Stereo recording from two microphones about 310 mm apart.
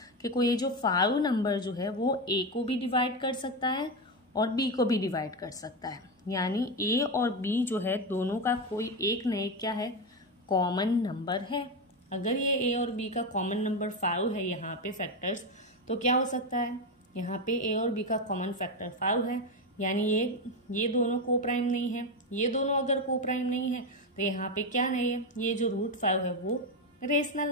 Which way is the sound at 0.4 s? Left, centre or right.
Centre.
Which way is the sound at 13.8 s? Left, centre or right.
Left.